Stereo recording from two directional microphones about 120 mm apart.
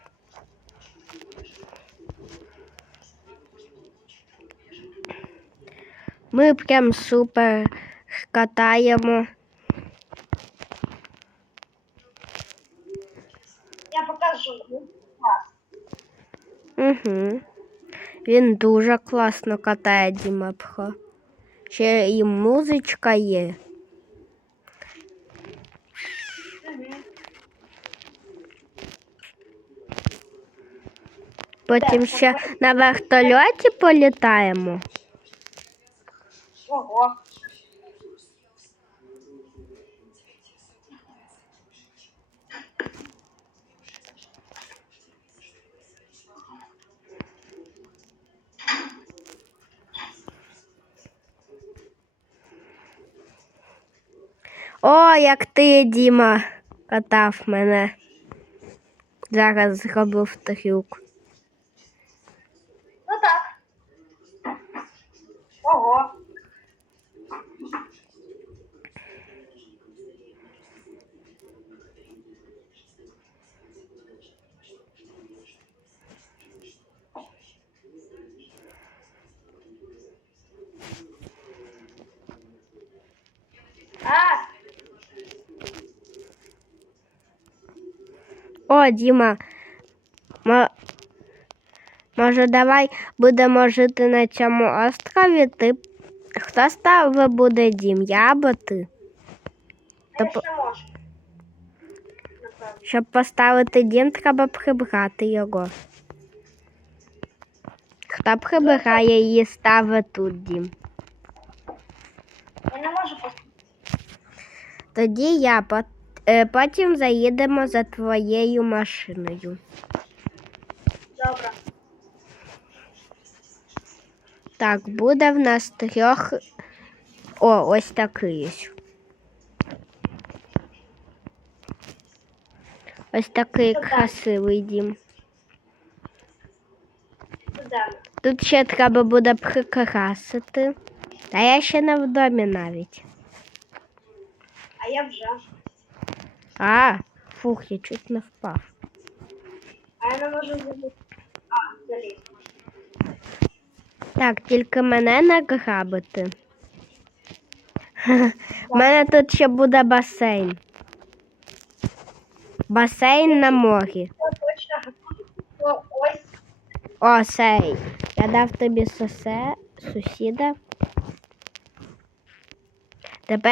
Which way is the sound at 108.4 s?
5° right (ahead or behind).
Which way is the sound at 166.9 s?
10° right (ahead or behind).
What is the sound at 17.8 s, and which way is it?
Speech, 15° right (ahead or behind).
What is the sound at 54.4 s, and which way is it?
A woman's voice, 20° right (ahead or behind).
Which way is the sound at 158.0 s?
25° right (ahead or behind).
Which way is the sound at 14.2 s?
5° left (ahead or behind).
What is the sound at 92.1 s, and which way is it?
Speech, 15° right (ahead or behind).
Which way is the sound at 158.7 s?
20° right (ahead or behind).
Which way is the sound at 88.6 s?
15° right (ahead or behind).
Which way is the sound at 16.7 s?
15° right (ahead or behind).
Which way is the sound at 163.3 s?
5° right (ahead or behind).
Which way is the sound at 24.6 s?
15° right (ahead or behind).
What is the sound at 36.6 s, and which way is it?
Speech, 25° left (ahead or behind).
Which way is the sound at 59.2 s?
15° right (ahead or behind).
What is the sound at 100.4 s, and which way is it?
Speech, 35° left (ahead or behind).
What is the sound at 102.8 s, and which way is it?
Speech, 15° right (ahead or behind).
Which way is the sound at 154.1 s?
15° right (ahead or behind).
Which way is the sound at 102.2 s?
15° right (ahead or behind).